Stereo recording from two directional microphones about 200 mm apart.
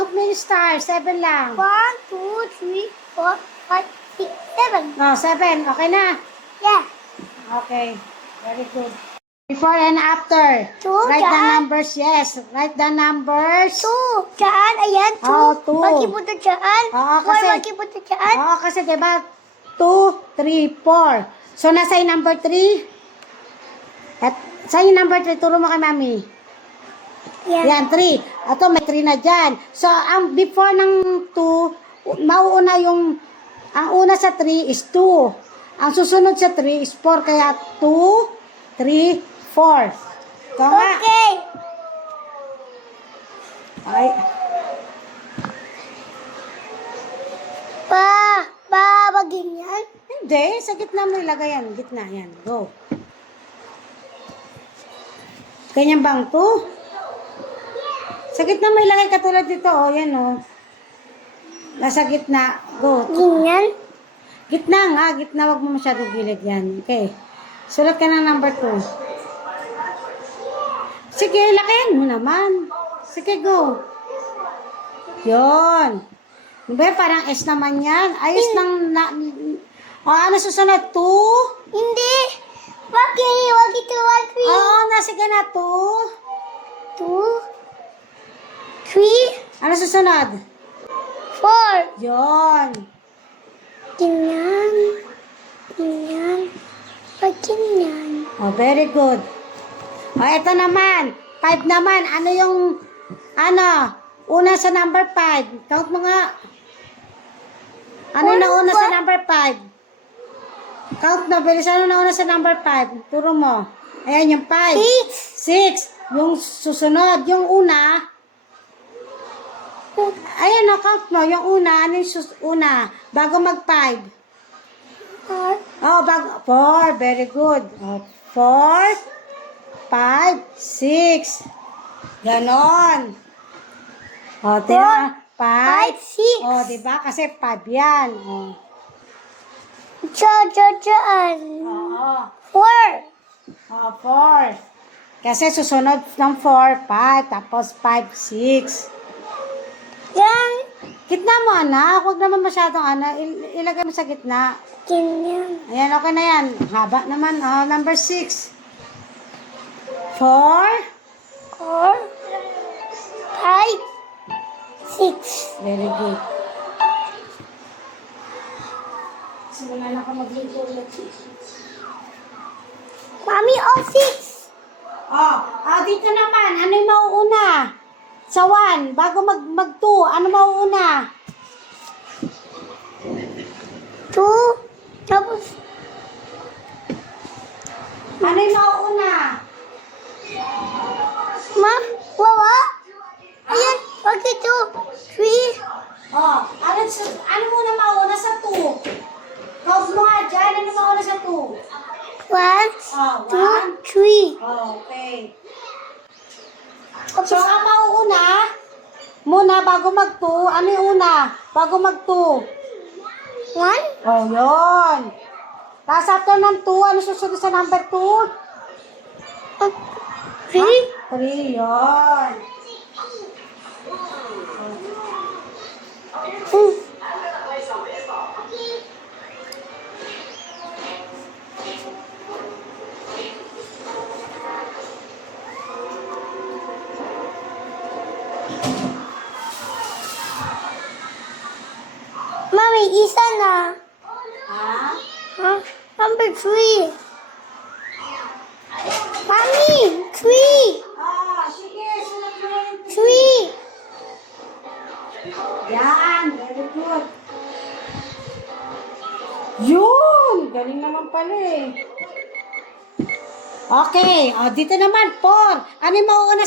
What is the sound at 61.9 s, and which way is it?
A woman's voice, 50° left (ahead or behind).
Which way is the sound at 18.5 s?
40° left (ahead or behind).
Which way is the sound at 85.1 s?
50° left (ahead or behind).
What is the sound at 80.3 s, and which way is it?
A woman's voice, 50° left (ahead or behind).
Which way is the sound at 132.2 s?
50° left (ahead or behind).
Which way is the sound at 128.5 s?
45° left (ahead or behind).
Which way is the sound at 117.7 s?
25° left (ahead or behind).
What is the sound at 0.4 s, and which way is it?
Speech, 40° left (ahead or behind).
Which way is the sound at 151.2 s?
20° left (ahead or behind).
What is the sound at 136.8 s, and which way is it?
A woman's voice, 50° left (ahead or behind).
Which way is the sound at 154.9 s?
5° left (ahead or behind).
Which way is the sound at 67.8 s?
55° left (ahead or behind).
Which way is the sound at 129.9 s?
40° left (ahead or behind).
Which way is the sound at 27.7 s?
45° left (ahead or behind).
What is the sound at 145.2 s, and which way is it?
A woman's voice, 50° left (ahead or behind).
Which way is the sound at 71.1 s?
55° left (ahead or behind).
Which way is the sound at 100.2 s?
50° left (ahead or behind).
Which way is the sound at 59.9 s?
50° left (ahead or behind).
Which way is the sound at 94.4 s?
5° right (ahead or behind).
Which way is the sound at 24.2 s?
45° left (ahead or behind).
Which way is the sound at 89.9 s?
55° left (ahead or behind).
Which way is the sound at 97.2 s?
Centre (ahead or behind).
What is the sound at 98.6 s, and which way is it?
A woman's voice, 55° left (ahead or behind).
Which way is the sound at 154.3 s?
25° left (ahead or behind).